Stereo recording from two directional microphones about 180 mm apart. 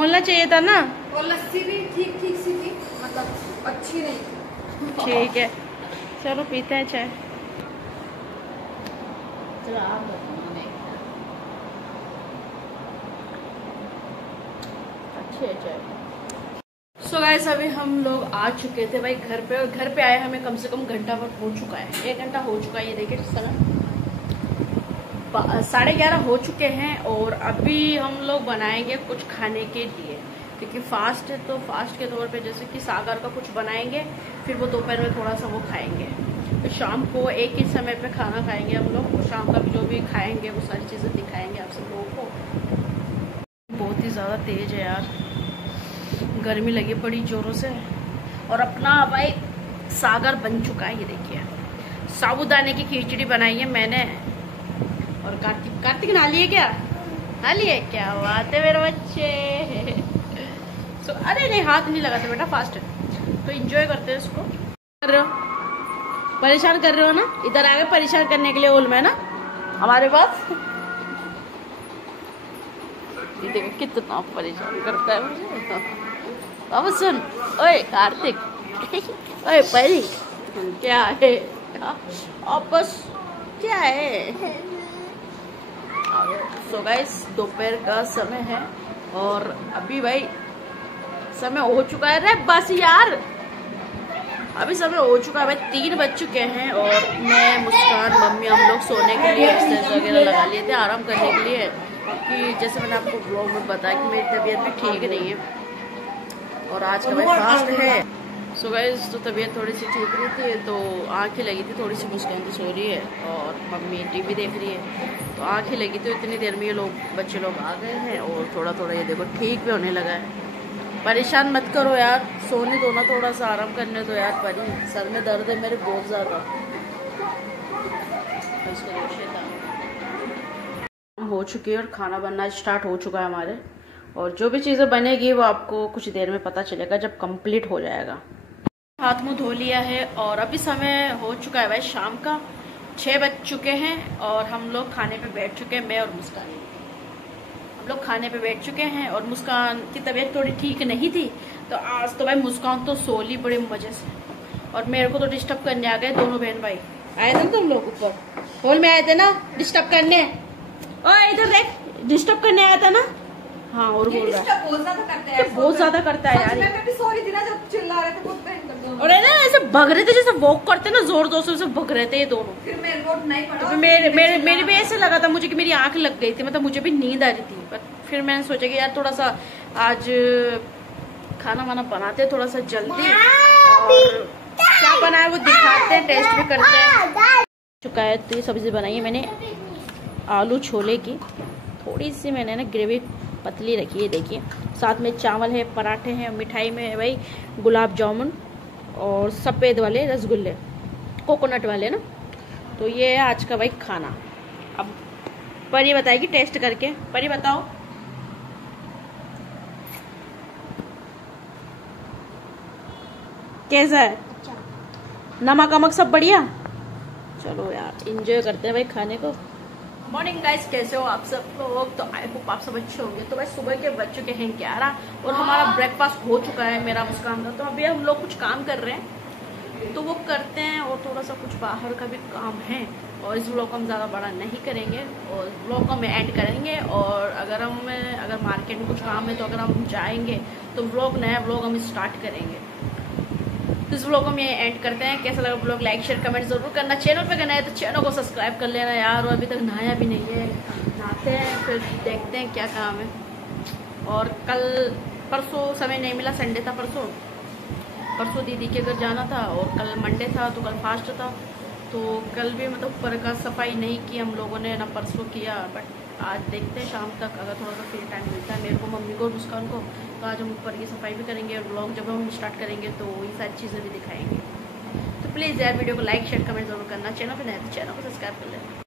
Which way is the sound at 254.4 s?
5° right (ahead or behind).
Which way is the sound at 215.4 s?
15° right (ahead or behind).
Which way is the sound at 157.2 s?
50° right (ahead or behind).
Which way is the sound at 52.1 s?
10° right (ahead or behind).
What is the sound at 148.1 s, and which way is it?
A woman's voice, 10° right (ahead or behind).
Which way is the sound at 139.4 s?
10° right (ahead or behind).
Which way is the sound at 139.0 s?
10° right (ahead or behind).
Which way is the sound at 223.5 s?
15° right (ahead or behind).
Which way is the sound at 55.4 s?
25° left (ahead or behind).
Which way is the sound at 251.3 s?
15° right (ahead or behind).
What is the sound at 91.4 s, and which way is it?
Speech, 5° right (ahead or behind).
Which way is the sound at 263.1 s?
5° right (ahead or behind).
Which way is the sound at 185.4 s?
10° left (ahead or behind).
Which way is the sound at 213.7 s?
10° right (ahead or behind).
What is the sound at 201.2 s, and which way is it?
Speech, 5° left (ahead or behind).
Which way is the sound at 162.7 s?
40° right (ahead or behind).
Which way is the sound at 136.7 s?
30° right (ahead or behind).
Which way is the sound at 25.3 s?
10° right (ahead or behind).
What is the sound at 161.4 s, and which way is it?
A woman's voice, 45° right (ahead or behind).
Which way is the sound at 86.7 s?
10° right (ahead or behind).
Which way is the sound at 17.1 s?
10° right (ahead or behind).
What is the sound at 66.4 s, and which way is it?
A woman's voice, 50° left (ahead or behind).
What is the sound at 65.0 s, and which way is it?
Speech, 50° left (ahead or behind).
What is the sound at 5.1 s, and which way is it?
Speech, 5° left (ahead or behind).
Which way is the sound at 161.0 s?
65° right (ahead or behind).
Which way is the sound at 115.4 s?
5° right (ahead or behind).